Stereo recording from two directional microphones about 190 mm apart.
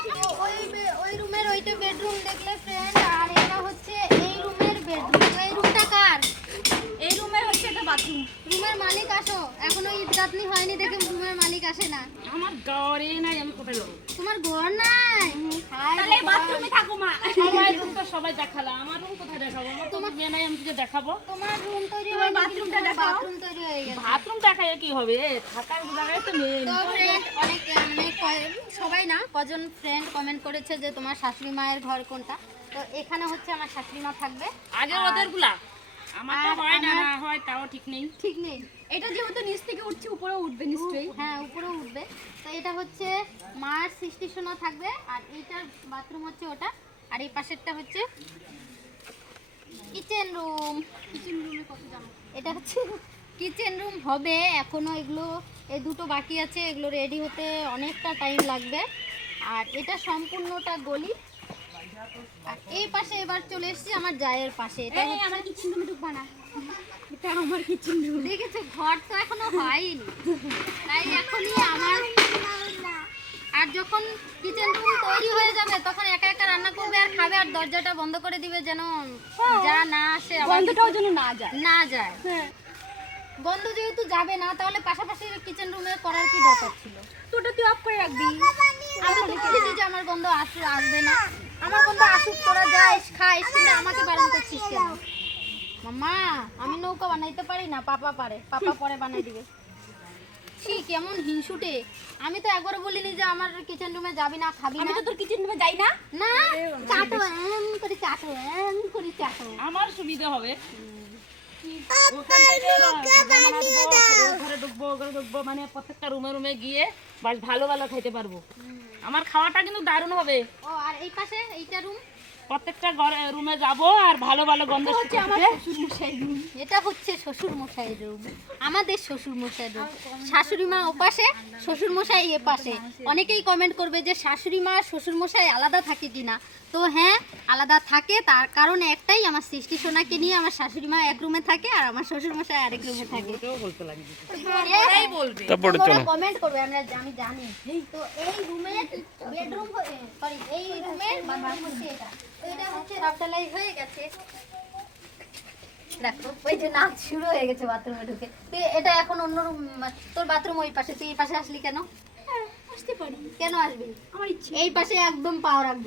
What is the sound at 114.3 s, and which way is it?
Speech, 15° right (ahead or behind).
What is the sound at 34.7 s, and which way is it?
A child's voice, centre (ahead or behind).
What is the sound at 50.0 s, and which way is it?
Speech, centre (ahead or behind).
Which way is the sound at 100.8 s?
5° left (ahead or behind).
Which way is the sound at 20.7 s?
20° right (ahead or behind).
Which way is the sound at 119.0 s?
15° right (ahead or behind).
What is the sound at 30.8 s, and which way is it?
Speech, 20° right (ahead or behind).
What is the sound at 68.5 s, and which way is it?
Speech, 5° right (ahead or behind).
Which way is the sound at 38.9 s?
15° right (ahead or behind).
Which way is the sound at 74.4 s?
5° right (ahead or behind).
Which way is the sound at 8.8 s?
15° right (ahead or behind).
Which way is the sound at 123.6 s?
25° right (ahead or behind).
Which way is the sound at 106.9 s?
10° right (ahead or behind).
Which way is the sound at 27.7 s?
40° right (ahead or behind).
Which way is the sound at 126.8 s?
10° right (ahead or behind).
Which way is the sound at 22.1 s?
5° right (ahead or behind).